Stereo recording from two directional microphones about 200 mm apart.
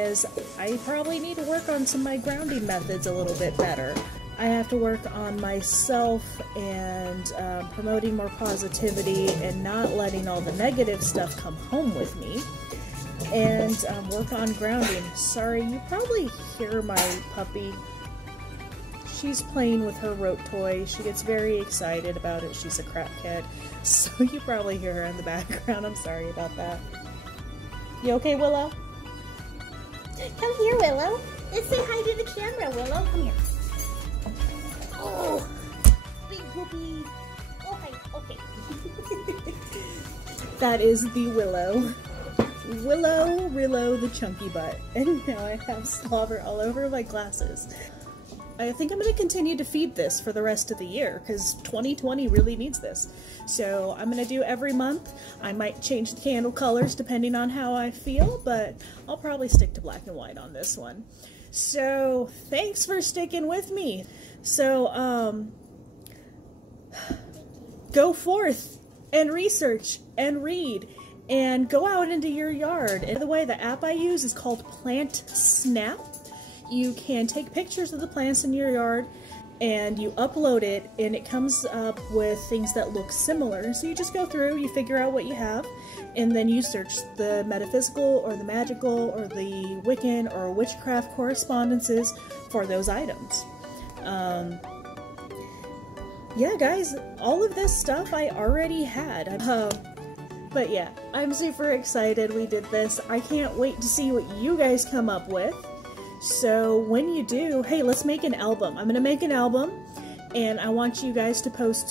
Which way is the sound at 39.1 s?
15° left (ahead or behind).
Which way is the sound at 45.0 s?
15° left (ahead or behind).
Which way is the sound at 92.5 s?
20° left (ahead or behind).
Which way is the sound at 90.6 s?
20° left (ahead or behind).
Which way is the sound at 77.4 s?
15° left (ahead or behind).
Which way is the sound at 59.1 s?
15° left (ahead or behind).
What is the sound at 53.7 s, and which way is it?
A woman's voice, 15° left (ahead or behind).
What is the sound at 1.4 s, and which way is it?
A woman's voice, centre (ahead or behind).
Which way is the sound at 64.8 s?
15° left (ahead or behind).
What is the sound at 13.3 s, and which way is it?
Speech, 15° left (ahead or behind).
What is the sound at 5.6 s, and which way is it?
Music, 40° right (ahead or behind).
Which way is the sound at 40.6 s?
15° left (ahead or behind).